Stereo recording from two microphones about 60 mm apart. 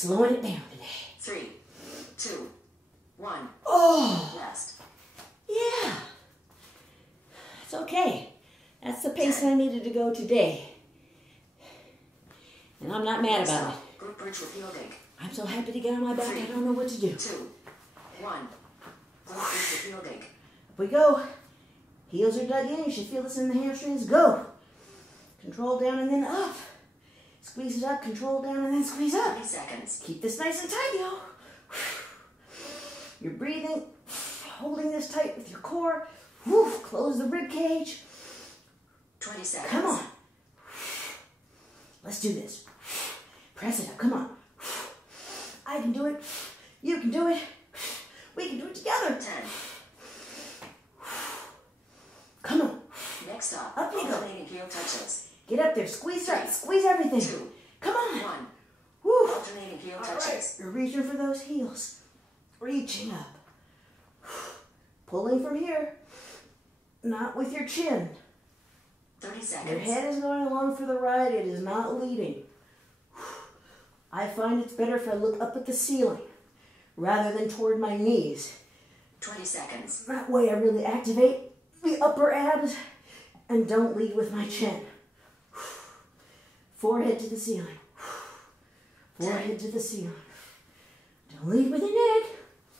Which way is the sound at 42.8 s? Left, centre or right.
Centre.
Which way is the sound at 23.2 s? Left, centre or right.
Centre.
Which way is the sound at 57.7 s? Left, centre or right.
Centre.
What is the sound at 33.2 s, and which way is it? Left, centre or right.
Speech, centre.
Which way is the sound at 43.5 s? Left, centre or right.
Centre.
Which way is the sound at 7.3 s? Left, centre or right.
Centre.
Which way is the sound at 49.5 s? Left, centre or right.
Centre.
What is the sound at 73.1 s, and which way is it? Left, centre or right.
Breathing, centre.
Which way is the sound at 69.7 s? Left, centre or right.
Centre.